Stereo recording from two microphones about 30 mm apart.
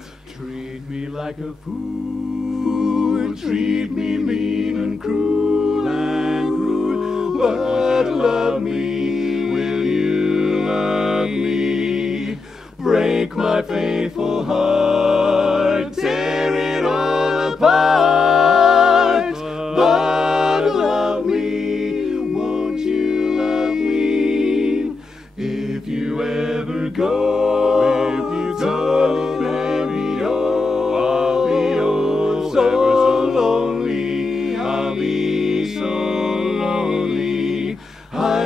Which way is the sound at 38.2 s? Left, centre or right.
Centre.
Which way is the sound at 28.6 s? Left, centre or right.
Centre.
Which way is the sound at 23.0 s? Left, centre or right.
Centre.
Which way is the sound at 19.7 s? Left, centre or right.
Centre.